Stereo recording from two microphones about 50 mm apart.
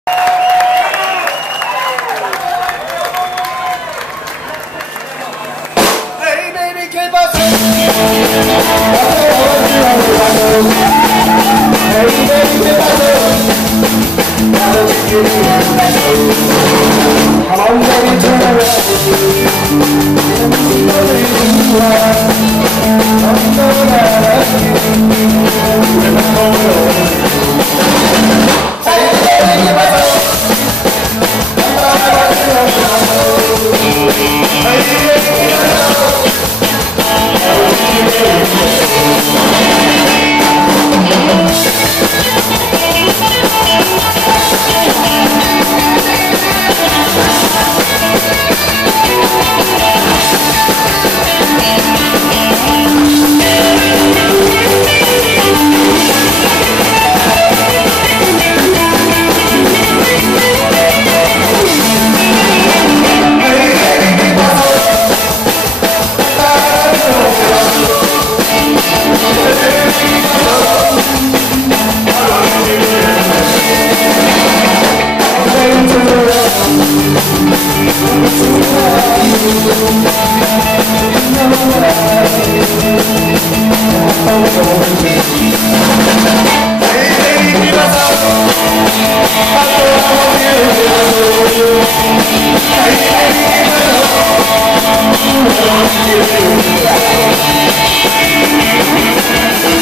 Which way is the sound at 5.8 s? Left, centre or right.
Centre.